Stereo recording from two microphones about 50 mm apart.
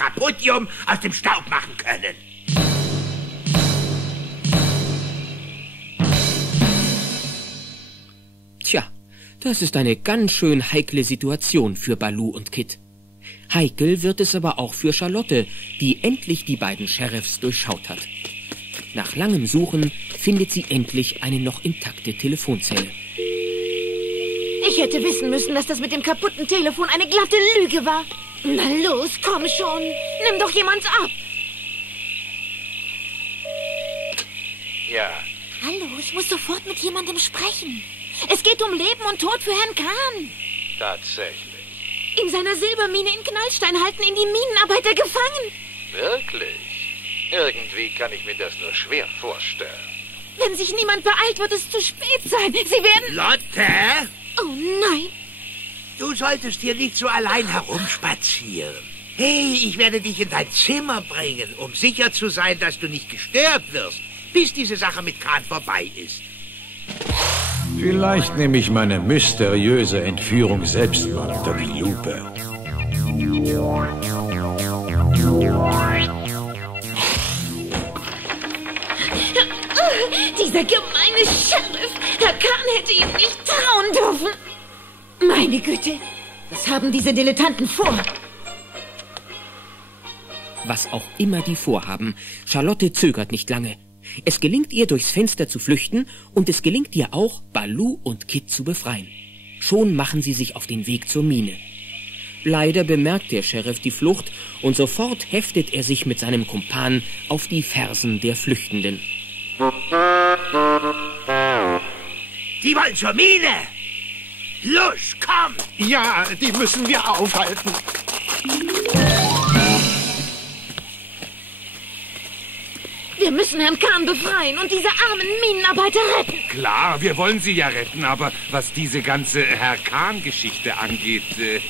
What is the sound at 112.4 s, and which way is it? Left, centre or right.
Speech, right.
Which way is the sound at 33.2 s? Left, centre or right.
Right.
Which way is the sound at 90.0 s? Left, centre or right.
Right.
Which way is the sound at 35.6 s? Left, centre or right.
Right.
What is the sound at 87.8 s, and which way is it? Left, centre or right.
Music, right.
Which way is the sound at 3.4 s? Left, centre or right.
Right.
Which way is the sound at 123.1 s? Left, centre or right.
Right.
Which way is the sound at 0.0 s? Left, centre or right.
Right.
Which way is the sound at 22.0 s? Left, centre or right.
Right.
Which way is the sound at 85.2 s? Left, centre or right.
Right.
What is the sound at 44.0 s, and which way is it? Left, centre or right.
Speech, right.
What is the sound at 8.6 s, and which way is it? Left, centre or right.
Music, right.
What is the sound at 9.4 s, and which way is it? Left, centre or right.
Speech, right.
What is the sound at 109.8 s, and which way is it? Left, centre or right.
Music, right.